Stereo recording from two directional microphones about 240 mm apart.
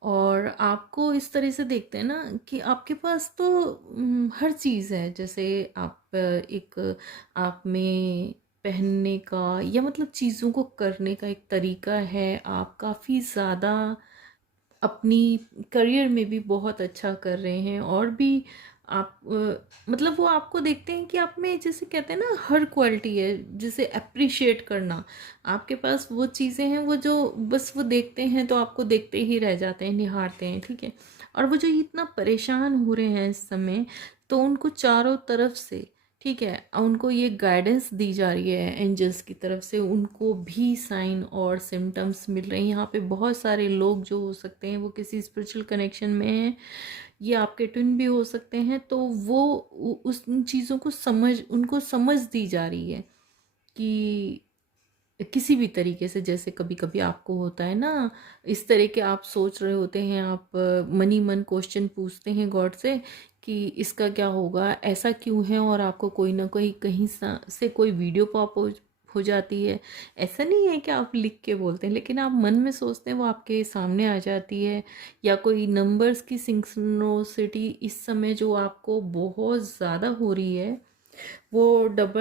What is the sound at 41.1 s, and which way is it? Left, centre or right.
Speech, right.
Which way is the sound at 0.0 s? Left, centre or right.
Right.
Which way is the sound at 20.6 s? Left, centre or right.
Right.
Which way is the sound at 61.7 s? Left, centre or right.
Right.